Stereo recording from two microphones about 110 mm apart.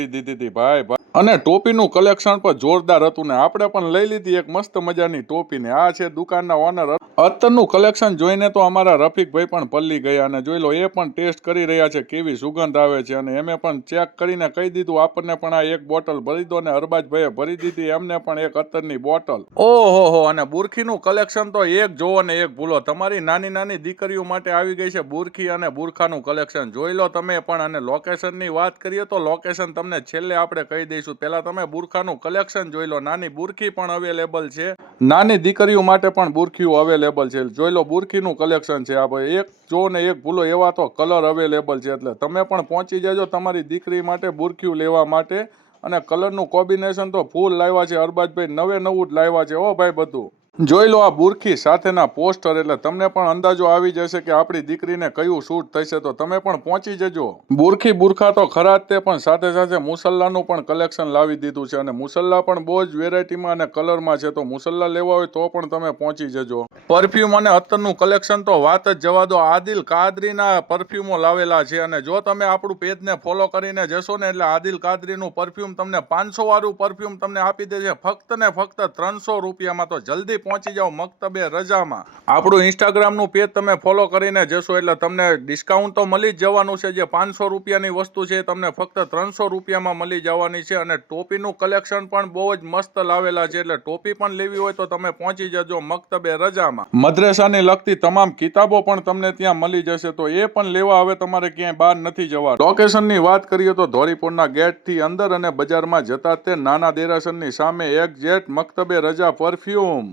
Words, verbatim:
દીધી હતી ભાઈ ભાઈ અને ટોપીનું કલેક્શન પણ જોરદાર હતું ને આપણે પણ લઈ લીધી એક મસ્ત મજાની ટોપી ને આ છે દુકાનના ઓનર. અત્તરનું કલેક્શન જોઈને તો અમારા રફીકભાઈ પણ પલ્લી ગયા અને જોઈ લો એ પણ ટેસ્ટ કરી રહ્યા છે કેવી સુગંધ આવે છે અને એમે પણ ચેક કરીને કહી દીધું આપણને પણ આ એક બોટલ ભરી દો ને અરબાજભાઈએ ભરી દીધી એમને પણ એક અત્તરની બોટલ. ઓહો હો અને બુરખીનું કલેક્શન તો એક જોવો ને એક ભૂલો. તમારી નાની નાની દીકરીઓ માટે આવી ગઈ છે બુરખી અને બુરખાનું કલેક્શન જોઈ લો તમે પણ. અને લોકેશનની વાત કરીએ તો લોકેશન તમને છેલ્લે આપણે કહી દઈશું. પહેલા તમે બુરખાનું કલેક્શન જોઈ લો. નાની બુરખી પણ અવેલેબલ છે, નાની દીકરીઓ માટે પણ બુરખીઓ અવેલેબલ છે. જોઈ લો બુરખીનું કલેક્શન છે આ ભાઈ એક જો ને એક ભૂલો એવા તો કલર અવેલેબલ છે એટલે તમે પણ પહોંચી જાજો તમારી દીકરી માટે બુરખીઓ લેવા માટે. અને કલરનું કોમ્બિનેશન તો ફૂલ લાવ્યા છે અરબાજભાઈ, નવે નવું જ લાવ્યા છે હો ભાઈ બધું. જોઈ લો આ બુરખી સાથેના પોસ્ટર એટલે તમને પણ અંદાજો આવી જશે કે આપણી દીકરીને કયું શૂટ થશે તો તમે પણ પહોંચી જજો. બુરખી બુરખા તો ખરા જ તે પણ સાથે સાથે મુસલ્લાનું પણ કલેક્શન લાવી દીધું છે અને મુસલ્લા પણ બહુ જ વેરાયટીમાં અને કલરમાં છે તો મુસલ્લા લેવા હોય તો પણ તમે પહોંચી જજો. પરફ્યુમ અને અત્તરનું કલેક્શન તો વાત જ જવા દો. આદિલ કાદરીના પરફ્યુમો લાવેલા છે અને જો તમે આપણું પેજને ફોલો કરીને જશો ને એટલે આદિલ કાદરીનું પરફ્યુમ તમને પાંચસો વાળું પરફ્યુમ તમને આપી દેશે ફક્ત ને ફક્ત ત્રણસો રૂપિયામાં. તો જલ્દી પહોંચી જાઓ મક્તબે રજામાં. આપણું ઇન્સ્ટાગ્રામનું પેજ તમે ફોલો કરીને જશો એટલે તમને ડિસ્કાઉન્ટ તો મળી જ જવાનું છે. જે પાંચસો રૂપિયાની વસ્તુ છે તમને ફક્ત ત્રણસો રૂપિયામાં મળી જવાની છે. અને ટોપીનું કલેક્શન પણ બહુ જ મસ્ત લાવેલા છે એટલે ટોપી પણ લેવી હોય તો તમે પહોંચી જજો મક્તબે રજામાં. મદ્રેસાની લગતી તમામ કિતાબો પણ તમને ત્યાં મળી જશે તો એ પણ લેવા હવે તમારે ક્યાંય બહાર નથી જવા. લોકેશનની વાત કરીએ તો ધોરીપુરના ગેટથી અંદર અને બજારમાં જતા તે નાના દેરાસરની સામે એક્ઝેક્ટ મક્તબે રજા પરફ્યુમ.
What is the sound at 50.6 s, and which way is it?
Speech, 55° right (ahead or behind).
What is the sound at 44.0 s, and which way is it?
Speech, 45° right (ahead or behind).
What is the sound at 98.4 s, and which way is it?
Speech, 55° right (ahead or behind).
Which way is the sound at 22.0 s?
55° right (ahead or behind).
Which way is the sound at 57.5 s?
60° right (ahead or behind).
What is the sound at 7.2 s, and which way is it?
Speech, 75° right (ahead or behind).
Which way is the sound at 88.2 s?
50° right (ahead or behind).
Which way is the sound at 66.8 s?
55° right (ahead or behind).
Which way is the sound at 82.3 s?
75° right (ahead or behind).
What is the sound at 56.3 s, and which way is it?
Speech, 40° right (ahead or behind).